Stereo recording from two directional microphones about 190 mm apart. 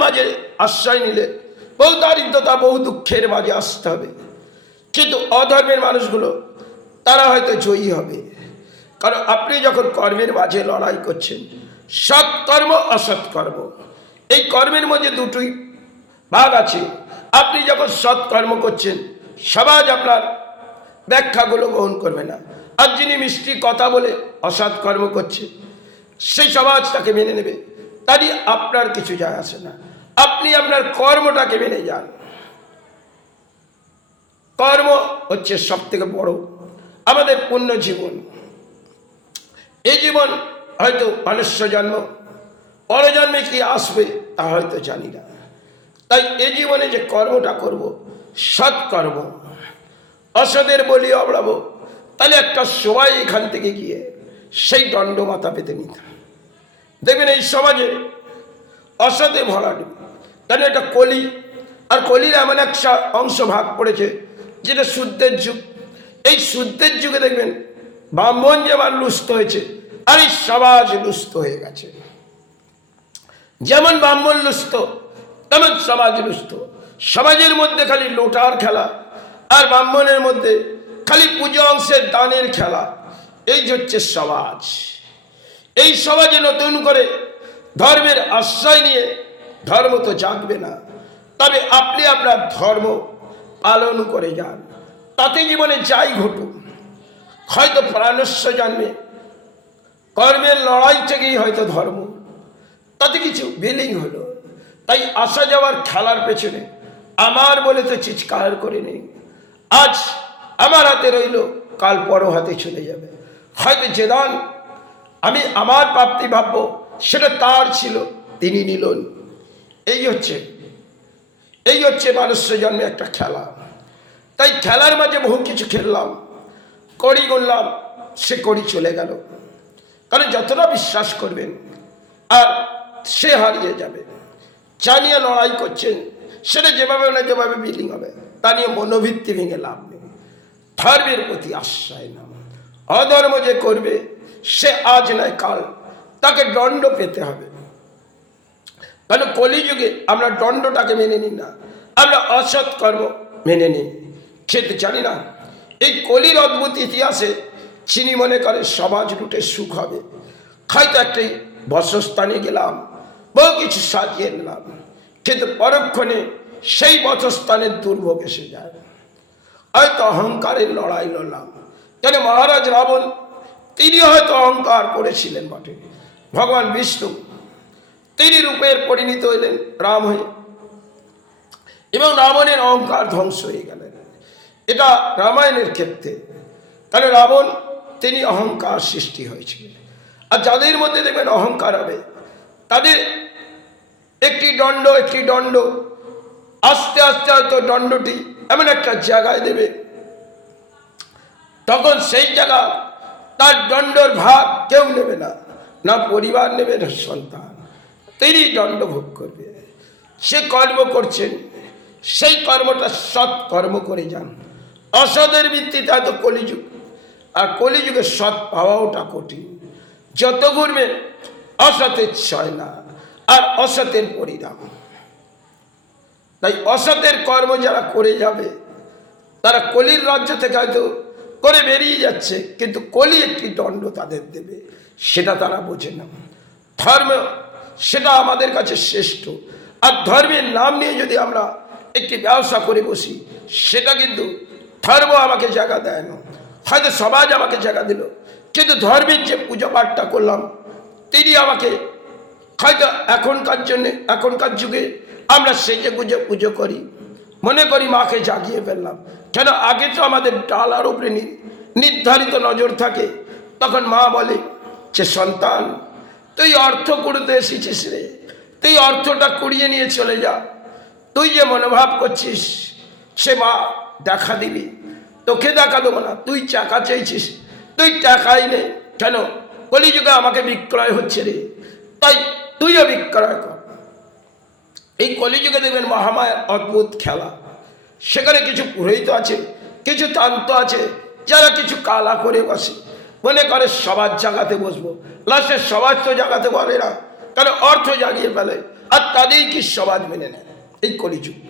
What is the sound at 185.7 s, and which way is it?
A man's voice, 15° left (ahead or behind).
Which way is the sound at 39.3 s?
20° left (ahead or behind).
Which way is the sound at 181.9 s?
20° left (ahead or behind).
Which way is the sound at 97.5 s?
20° left (ahead or behind).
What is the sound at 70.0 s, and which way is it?
A man's voice, 15° left (ahead or behind).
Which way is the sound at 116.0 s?
15° left (ahead or behind).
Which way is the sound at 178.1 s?
20° left (ahead or behind).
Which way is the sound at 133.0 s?
15° left (ahead or behind).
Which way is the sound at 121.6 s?
15° left (ahead or behind).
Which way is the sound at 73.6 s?
15° left (ahead or behind).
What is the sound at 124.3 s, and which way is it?
A man's voice, 15° left (ahead or behind).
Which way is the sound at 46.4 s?
20° left (ahead or behind).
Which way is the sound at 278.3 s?
15° left (ahead or behind).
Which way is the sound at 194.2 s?
15° left (ahead or behind).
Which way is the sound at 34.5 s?
15° left (ahead or behind).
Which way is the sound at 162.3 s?
15° left (ahead or behind).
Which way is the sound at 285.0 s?
15° left (ahead or behind).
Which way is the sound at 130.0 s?
15° left (ahead or behind).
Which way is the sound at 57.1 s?
20° left (ahead or behind).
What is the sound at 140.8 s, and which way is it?
A man's voice, 15° left (ahead or behind).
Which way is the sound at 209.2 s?
10° left (ahead or behind).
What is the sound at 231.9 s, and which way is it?
A man's voice, 20° left (ahead or behind).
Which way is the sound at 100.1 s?
20° left (ahead or behind).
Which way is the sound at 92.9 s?
20° left (ahead or behind).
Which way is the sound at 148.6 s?
15° left (ahead or behind).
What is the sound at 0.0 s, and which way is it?
A man's voice, 20° left (ahead or behind).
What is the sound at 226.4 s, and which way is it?
A man's voice, 15° left (ahead or behind).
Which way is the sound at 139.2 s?
15° left (ahead or behind).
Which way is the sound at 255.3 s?
15° left (ahead or behind).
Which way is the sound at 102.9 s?
15° left (ahead or behind).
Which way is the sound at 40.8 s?
15° left (ahead or behind).